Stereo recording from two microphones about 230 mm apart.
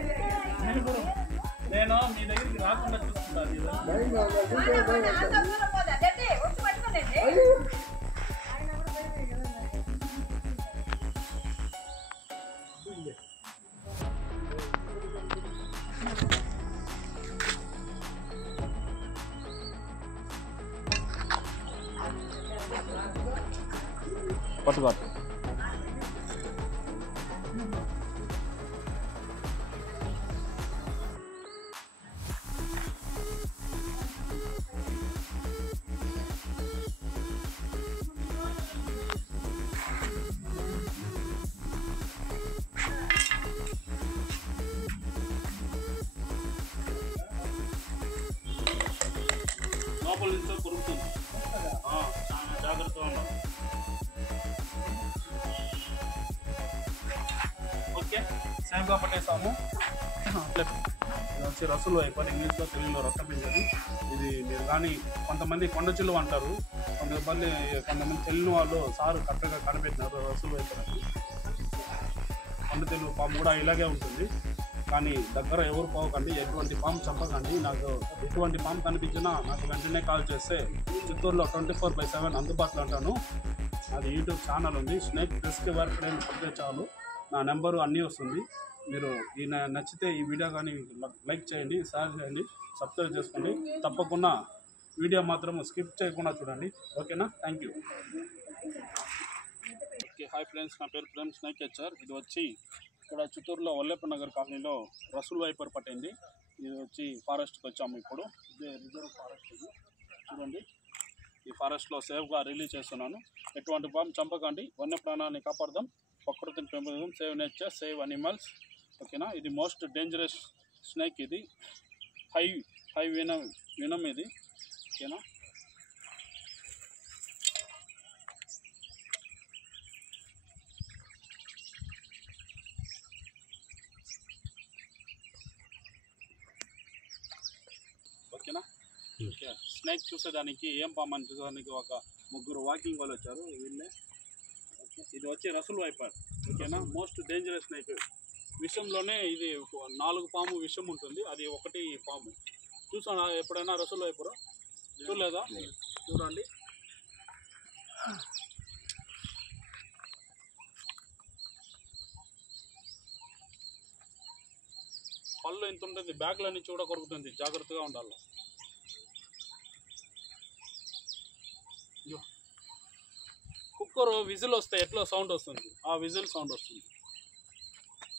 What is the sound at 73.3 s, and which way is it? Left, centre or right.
Speech, right.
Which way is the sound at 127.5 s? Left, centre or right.
Right.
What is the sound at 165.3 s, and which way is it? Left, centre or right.
A man's voice, centre.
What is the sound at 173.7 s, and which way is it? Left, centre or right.
A man's voice, centre.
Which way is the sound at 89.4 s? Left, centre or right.
Centre.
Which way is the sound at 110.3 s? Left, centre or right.
Right.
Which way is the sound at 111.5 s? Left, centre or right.
Centre.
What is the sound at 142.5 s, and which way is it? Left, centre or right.
Speech, right.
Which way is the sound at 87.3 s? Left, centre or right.
Centre.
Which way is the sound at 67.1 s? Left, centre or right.
Centre.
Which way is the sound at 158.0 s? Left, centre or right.
Right.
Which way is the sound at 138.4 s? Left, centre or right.
Centre.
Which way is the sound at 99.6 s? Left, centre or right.
Centre.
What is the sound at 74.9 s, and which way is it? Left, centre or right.
Speech, centre.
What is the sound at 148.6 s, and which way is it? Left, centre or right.
Speech, right.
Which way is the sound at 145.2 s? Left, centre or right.
Right.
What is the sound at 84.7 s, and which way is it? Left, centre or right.
Speech, centre.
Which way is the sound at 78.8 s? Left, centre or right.
Centre.